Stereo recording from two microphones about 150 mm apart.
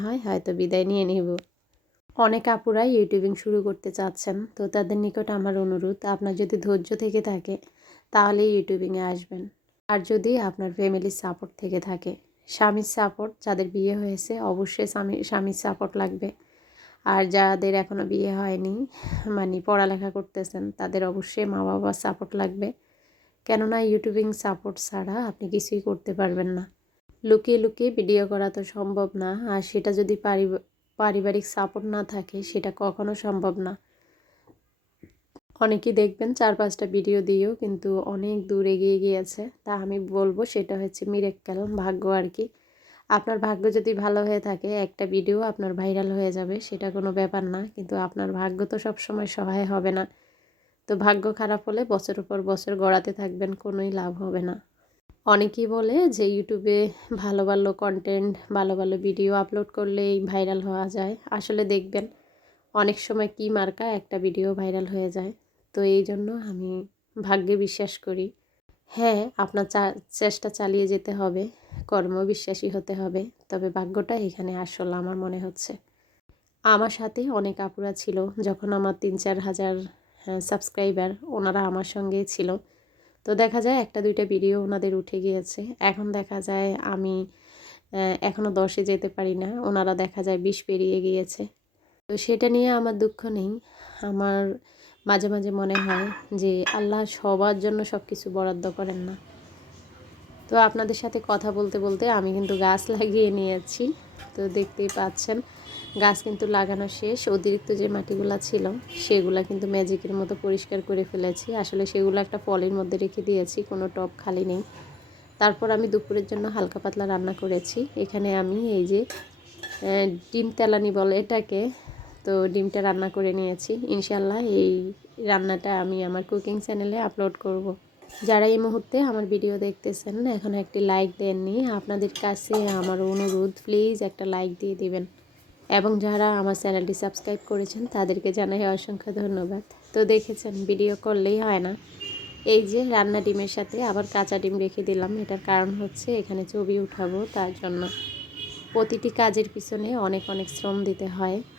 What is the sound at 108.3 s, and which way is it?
A woman's voice, 30° left (ahead or behind).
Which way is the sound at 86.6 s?
30° left (ahead or behind).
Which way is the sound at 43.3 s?
25° left (ahead or behind).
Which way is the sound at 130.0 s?
30° left (ahead or behind).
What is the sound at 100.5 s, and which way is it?
Speech, 30° left (ahead or behind).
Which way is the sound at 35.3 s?
25° left (ahead or behind).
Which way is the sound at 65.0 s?
30° left (ahead or behind).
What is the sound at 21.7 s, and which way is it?
Speech, 25° left (ahead or behind).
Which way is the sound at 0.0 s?
25° left (ahead or behind).